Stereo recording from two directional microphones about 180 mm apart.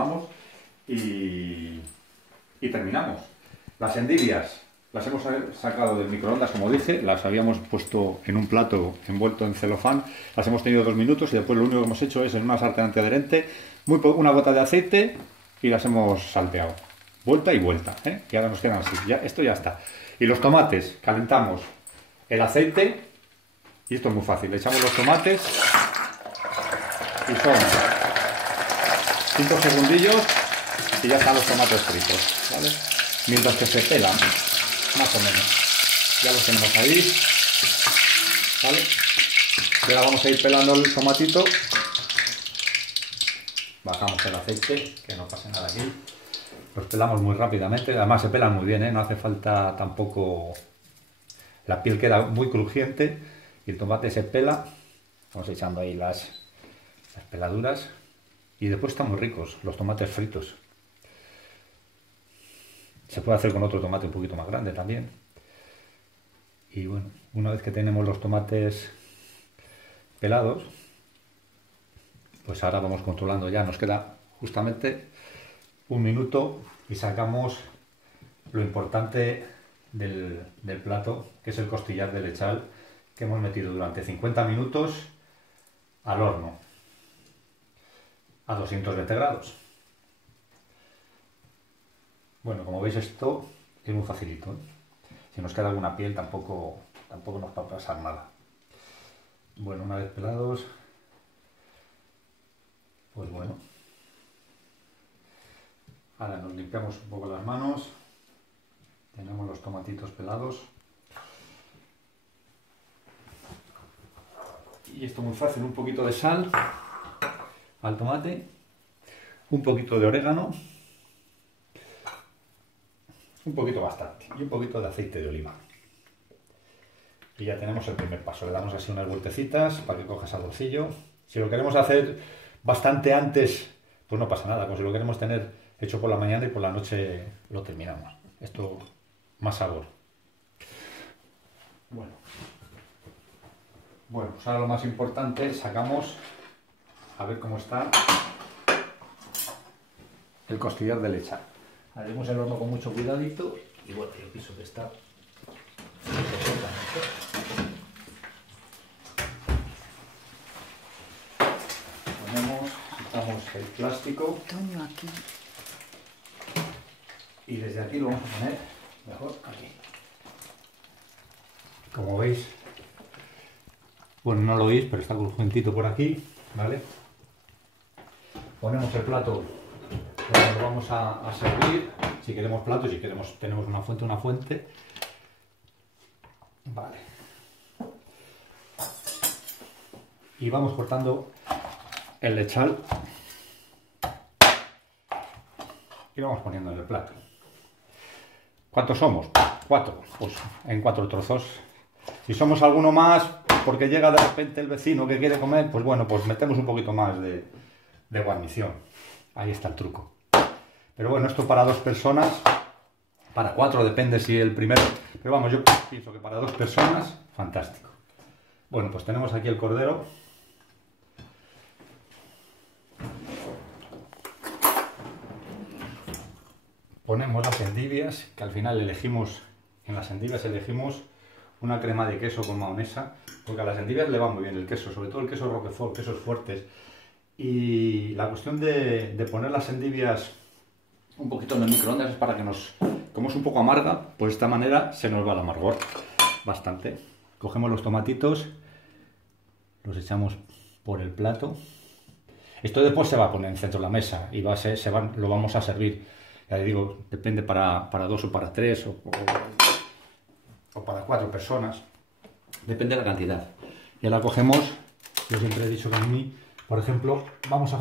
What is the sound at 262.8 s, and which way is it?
Speech, 40° right (ahead or behind).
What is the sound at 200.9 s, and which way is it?
Speech, 45° right (ahead or behind).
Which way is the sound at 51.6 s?
50° right (ahead or behind).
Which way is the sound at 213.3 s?
50° right (ahead or behind).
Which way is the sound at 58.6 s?
50° right (ahead or behind).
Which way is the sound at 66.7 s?
50° right (ahead or behind).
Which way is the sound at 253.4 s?
40° right (ahead or behind).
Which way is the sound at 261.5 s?
35° right (ahead or behind).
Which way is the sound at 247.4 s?
35° right (ahead or behind).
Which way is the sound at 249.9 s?
35° right (ahead or behind).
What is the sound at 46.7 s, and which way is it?
Speech, 30° right (ahead or behind).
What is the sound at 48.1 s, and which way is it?
Speech, 50° right (ahead or behind).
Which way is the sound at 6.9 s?
45° right (ahead or behind).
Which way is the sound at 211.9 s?
55° right (ahead or behind).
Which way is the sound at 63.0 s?
50° right (ahead or behind).